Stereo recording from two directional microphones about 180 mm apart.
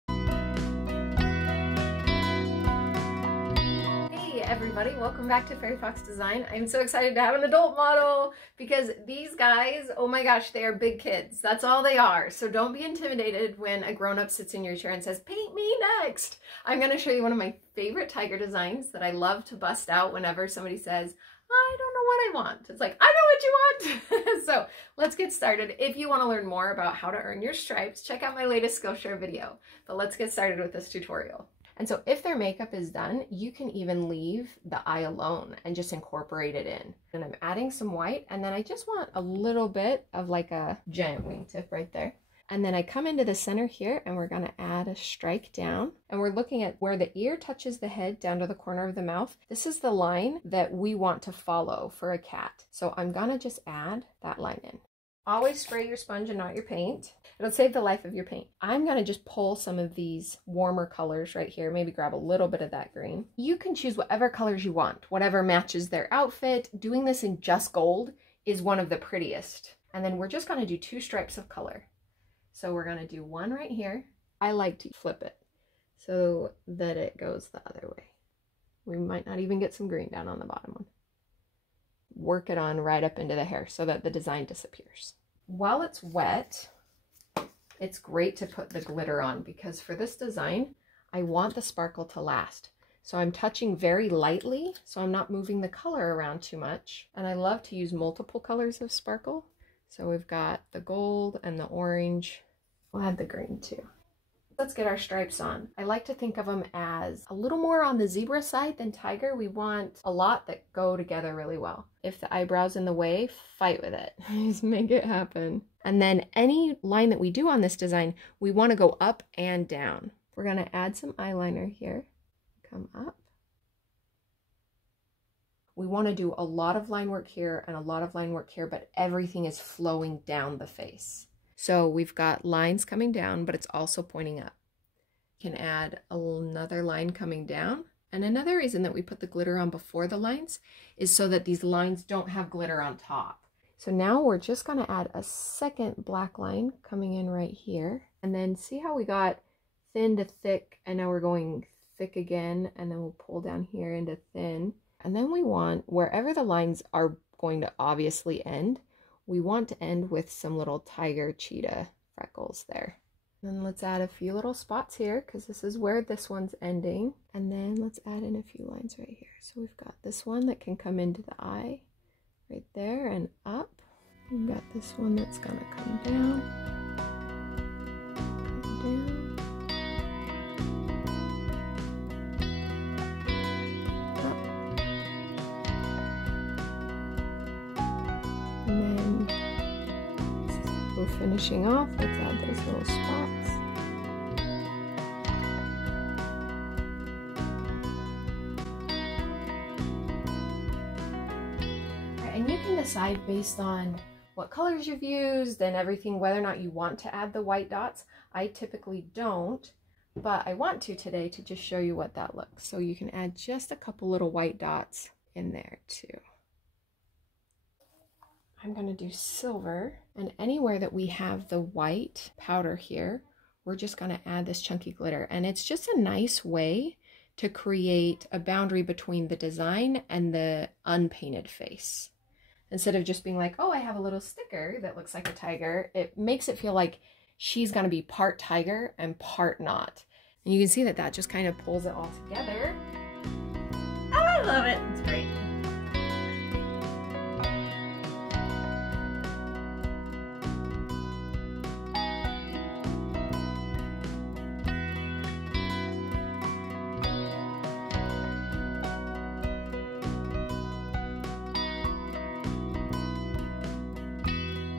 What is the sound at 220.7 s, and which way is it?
Speech, 35° left (ahead or behind).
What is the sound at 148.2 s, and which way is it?
Speech, centre (ahead or behind).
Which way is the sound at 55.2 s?
10° left (ahead or behind).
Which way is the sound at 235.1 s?
10° left (ahead or behind).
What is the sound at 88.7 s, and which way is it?
A woman's voice, 10° left (ahead or behind).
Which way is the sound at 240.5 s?
55° left (ahead or behind).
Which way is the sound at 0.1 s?
Centre (ahead or behind).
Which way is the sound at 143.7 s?
30° left (ahead or behind).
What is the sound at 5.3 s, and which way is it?
A woman's voice, 15° left (ahead or behind).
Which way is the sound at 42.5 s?
30° left (ahead or behind).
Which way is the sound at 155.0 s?
35° left (ahead or behind).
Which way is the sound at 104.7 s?
10° left (ahead or behind).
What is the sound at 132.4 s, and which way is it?
Speech, 55° left (ahead or behind).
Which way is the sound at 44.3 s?
35° left (ahead or behind).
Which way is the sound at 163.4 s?
25° left (ahead or behind).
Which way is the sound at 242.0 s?
Centre (ahead or behind).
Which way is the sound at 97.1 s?
20° left (ahead or behind).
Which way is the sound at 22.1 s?
10° left (ahead or behind).